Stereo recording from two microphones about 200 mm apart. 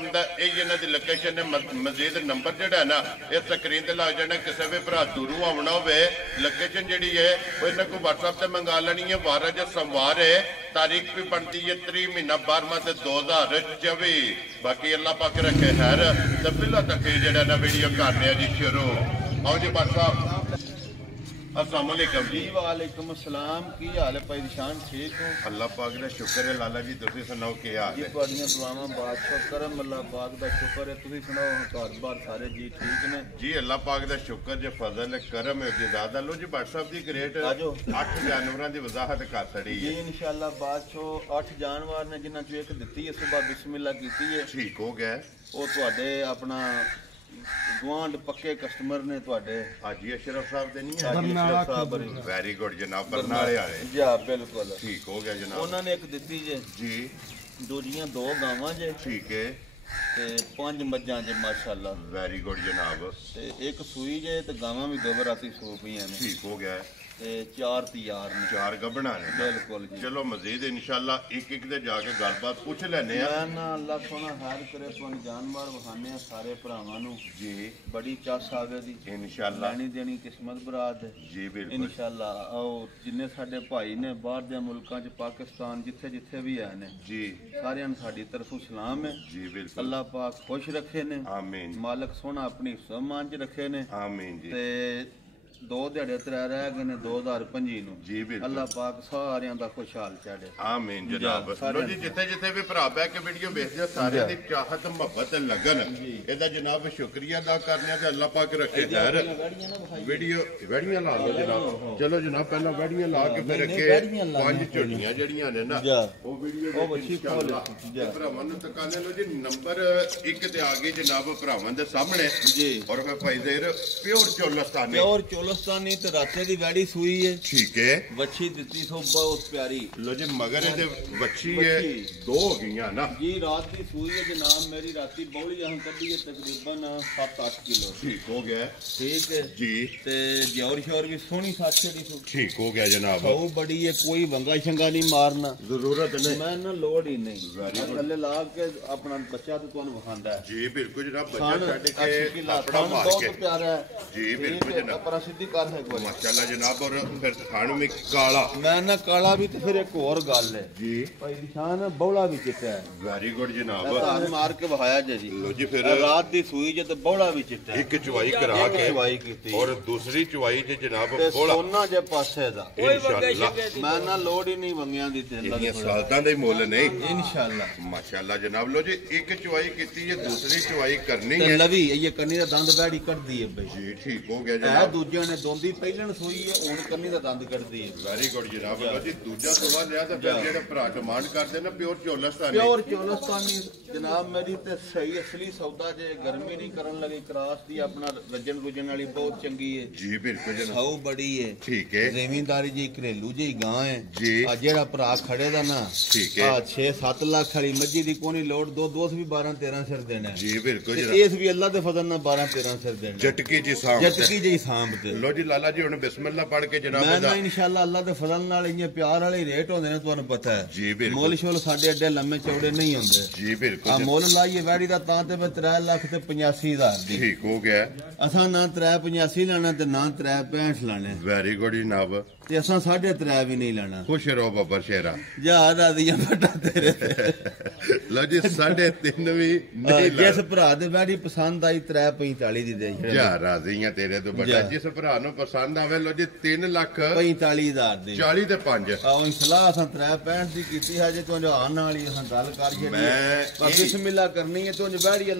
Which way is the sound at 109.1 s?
35° left (ahead or behind).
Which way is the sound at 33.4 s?
Centre (ahead or behind).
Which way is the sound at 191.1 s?
45° right (ahead or behind).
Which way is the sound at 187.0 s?
50° right (ahead or behind).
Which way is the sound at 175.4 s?
35° right (ahead or behind).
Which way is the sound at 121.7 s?
60° right (ahead or behind).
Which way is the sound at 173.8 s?
15° right (ahead or behind).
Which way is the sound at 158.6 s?
60° right (ahead or behind).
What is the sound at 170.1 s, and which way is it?
A man's voice, 30° right (ahead or behind).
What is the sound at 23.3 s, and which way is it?
A man's voice, centre (ahead or behind).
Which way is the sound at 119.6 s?
60° right (ahead or behind).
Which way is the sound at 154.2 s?
60° right (ahead or behind).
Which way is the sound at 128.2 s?
30° right (ahead or behind).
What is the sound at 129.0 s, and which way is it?
A man's voice, 15° right (ahead or behind).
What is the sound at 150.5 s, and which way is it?
A man's voice, 70° right (ahead or behind).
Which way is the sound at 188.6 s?
50° right (ahead or behind).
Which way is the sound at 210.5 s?
55° right (ahead or behind).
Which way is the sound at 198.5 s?
60° right (ahead or behind).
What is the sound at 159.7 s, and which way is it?
Speech, 35° right (ahead or behind).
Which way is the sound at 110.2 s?
55° left (ahead or behind).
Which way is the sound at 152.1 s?
50° right (ahead or behind).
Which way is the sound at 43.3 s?
Centre (ahead or behind).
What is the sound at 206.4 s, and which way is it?
Speech, 40° right (ahead or behind).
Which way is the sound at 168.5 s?
15° right (ahead or behind).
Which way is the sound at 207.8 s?
50° right (ahead or behind).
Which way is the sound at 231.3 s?
65° right (ahead or behind).